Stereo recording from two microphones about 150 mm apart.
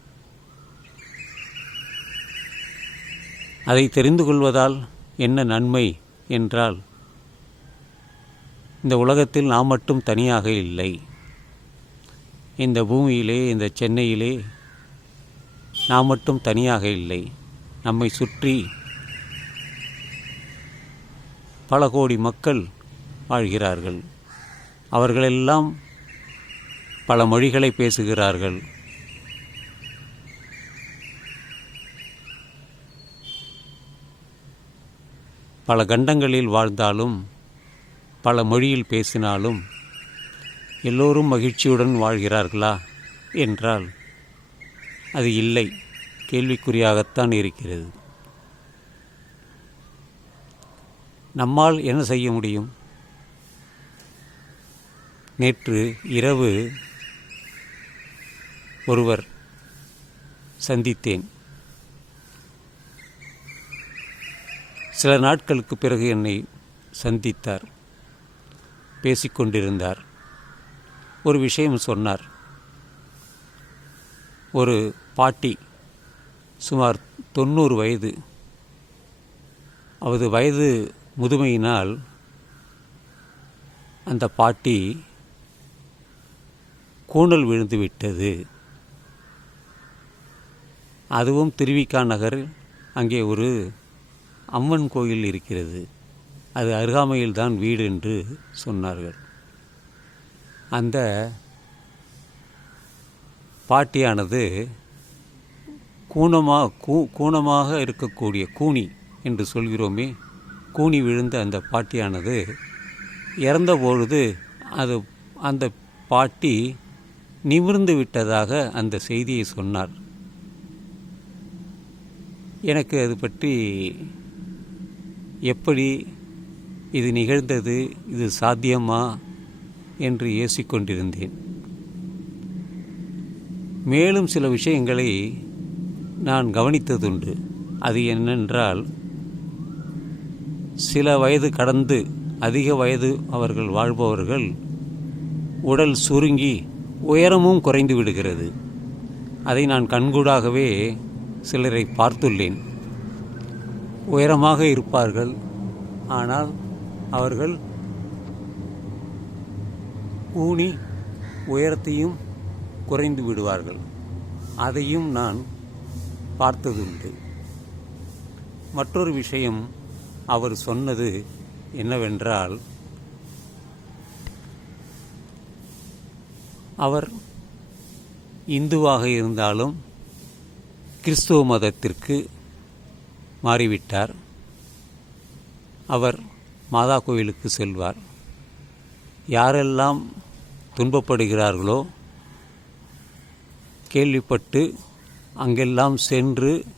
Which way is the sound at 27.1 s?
5° left (ahead or behind).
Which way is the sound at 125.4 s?
5° right (ahead or behind).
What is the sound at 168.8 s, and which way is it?
A man's voice, 20° right (ahead or behind).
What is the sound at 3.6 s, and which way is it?
Speech, centre (ahead or behind).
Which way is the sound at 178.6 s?
5° right (ahead or behind).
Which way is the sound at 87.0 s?
Centre (ahead or behind).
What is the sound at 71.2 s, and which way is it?
Speech, centre (ahead or behind).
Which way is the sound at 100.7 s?
Centre (ahead or behind).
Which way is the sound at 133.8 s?
Centre (ahead or behind).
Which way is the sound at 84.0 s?
Centre (ahead or behind).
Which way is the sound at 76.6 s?
Centre (ahead or behind).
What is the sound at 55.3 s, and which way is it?
Speech, centre (ahead or behind).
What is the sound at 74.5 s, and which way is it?
Speech, 5° right (ahead or behind).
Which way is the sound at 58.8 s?
Centre (ahead or behind).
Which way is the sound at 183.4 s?
Centre (ahead or behind).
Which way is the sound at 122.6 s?
10° right (ahead or behind).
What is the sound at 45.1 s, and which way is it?
Speech, centre (ahead or behind).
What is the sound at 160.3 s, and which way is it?
A man's voice, 20° right (ahead or behind).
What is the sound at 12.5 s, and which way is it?
Speech, centre (ahead or behind).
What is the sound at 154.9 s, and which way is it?
A man's voice, 15° right (ahead or behind).